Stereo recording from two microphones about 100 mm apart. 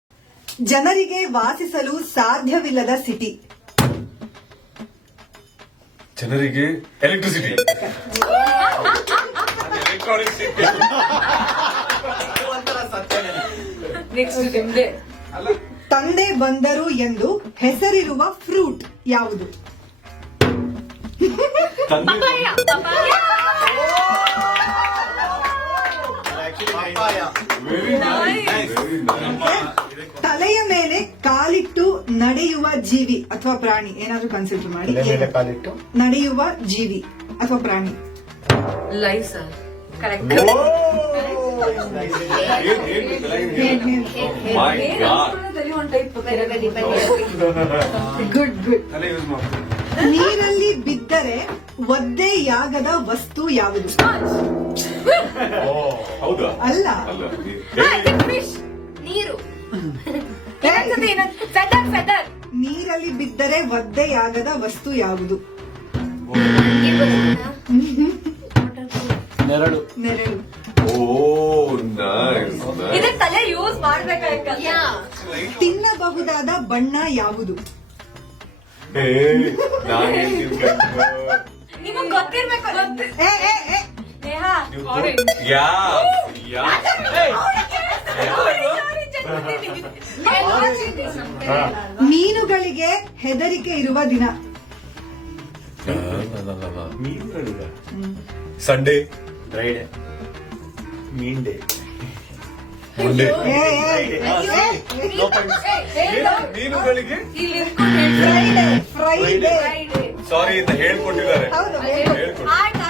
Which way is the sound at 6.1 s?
Centre (ahead or behind).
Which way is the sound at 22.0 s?
15° right (ahead or behind).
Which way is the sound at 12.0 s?
Centre (ahead or behind).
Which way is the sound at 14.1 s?
Centre (ahead or behind).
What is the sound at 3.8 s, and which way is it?
Thunk, centre (ahead or behind).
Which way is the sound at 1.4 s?
40° left (ahead or behind).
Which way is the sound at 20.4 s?
Centre (ahead or behind).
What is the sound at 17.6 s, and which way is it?
Speech, 55° left (ahead or behind).